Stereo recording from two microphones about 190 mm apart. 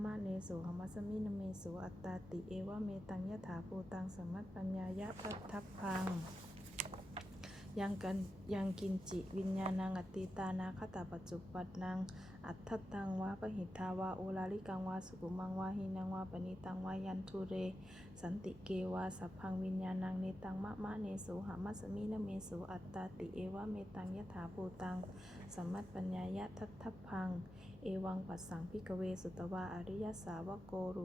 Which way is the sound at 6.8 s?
35° right (ahead or behind).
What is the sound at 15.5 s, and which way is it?
A woman's voice, 5° right (ahead or behind).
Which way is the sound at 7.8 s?
Centre (ahead or behind).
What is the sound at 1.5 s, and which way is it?
A woman's voice, 5° right (ahead or behind).